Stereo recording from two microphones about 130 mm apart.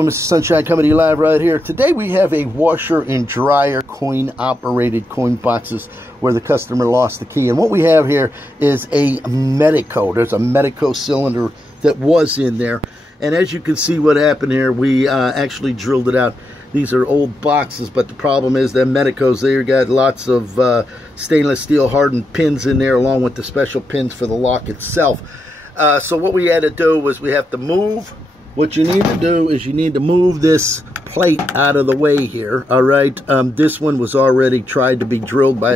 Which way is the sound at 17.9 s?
5° right (ahead or behind).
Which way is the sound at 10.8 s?
5° right (ahead or behind).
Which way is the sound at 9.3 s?
25° right (ahead or behind).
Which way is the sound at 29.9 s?
45° right (ahead or behind).